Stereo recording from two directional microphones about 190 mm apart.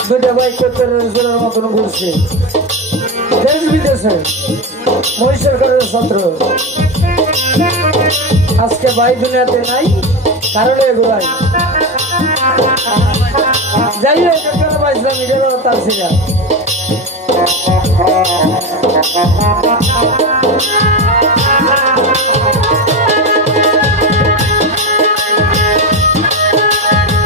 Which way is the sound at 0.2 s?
35° right (ahead or behind).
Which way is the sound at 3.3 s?
35° right (ahead or behind).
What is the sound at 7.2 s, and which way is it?
Music, 35° right (ahead or behind).